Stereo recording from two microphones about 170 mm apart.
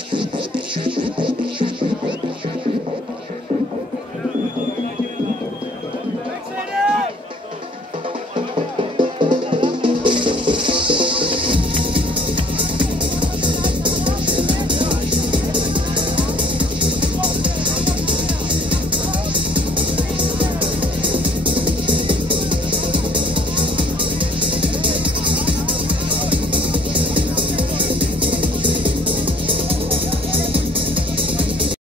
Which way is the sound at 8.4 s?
30° right (ahead or behind).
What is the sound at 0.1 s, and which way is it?
Music, 30° right (ahead or behind).